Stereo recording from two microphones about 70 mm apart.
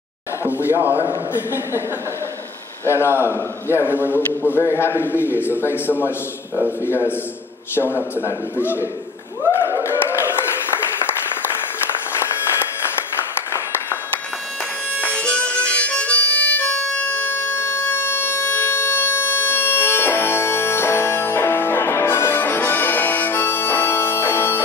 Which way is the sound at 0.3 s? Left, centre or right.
Left.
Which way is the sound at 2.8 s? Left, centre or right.
Left.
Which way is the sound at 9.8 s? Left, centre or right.
Left.